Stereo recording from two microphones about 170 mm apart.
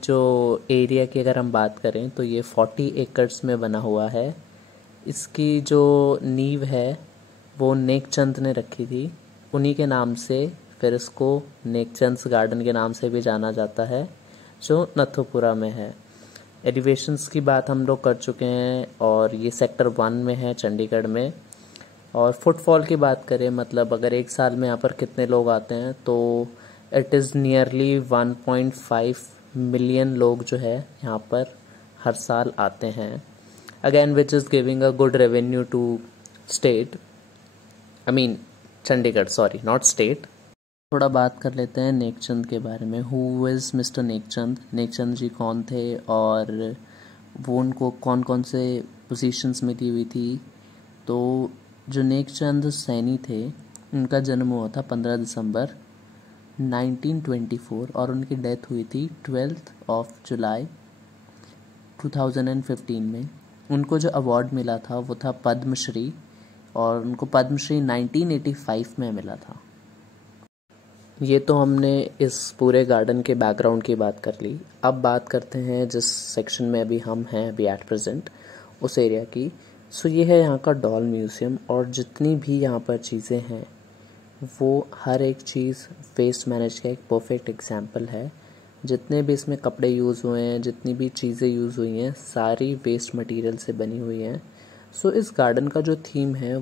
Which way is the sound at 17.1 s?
40° left (ahead or behind).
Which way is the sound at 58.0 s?
20° left (ahead or behind).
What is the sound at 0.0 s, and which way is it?
Speech, 40° left (ahead or behind).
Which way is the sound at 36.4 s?
35° left (ahead or behind).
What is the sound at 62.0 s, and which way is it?
Speech, 20° left (ahead or behind).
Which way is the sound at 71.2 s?
35° left (ahead or behind).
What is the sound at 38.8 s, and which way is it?
Speech, 30° left (ahead or behind).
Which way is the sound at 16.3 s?
35° left (ahead or behind).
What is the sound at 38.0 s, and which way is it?
A man's voice, 30° left (ahead or behind).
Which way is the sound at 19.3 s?
35° left (ahead or behind).